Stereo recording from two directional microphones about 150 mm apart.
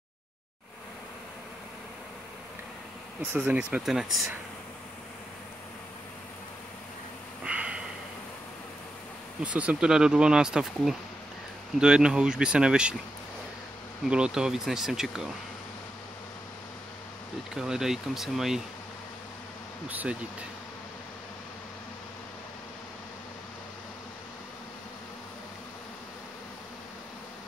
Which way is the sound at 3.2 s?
10° right (ahead or behind).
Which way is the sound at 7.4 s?
10° right (ahead or behind).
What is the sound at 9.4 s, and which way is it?
Speech, 10° right (ahead or behind).